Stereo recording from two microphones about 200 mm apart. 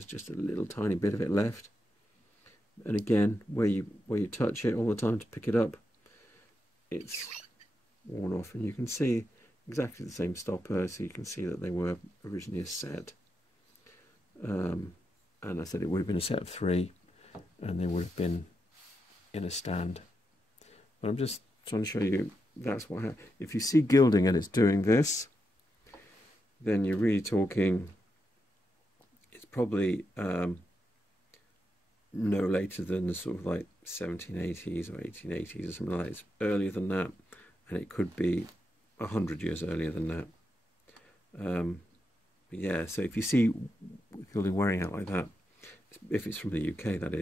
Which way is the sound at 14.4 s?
10° left (ahead or behind).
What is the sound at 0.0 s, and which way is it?
Speech, 10° left (ahead or behind).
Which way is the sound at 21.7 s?
15° left (ahead or behind).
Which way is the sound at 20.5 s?
35° left (ahead or behind).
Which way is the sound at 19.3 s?
35° left (ahead or behind).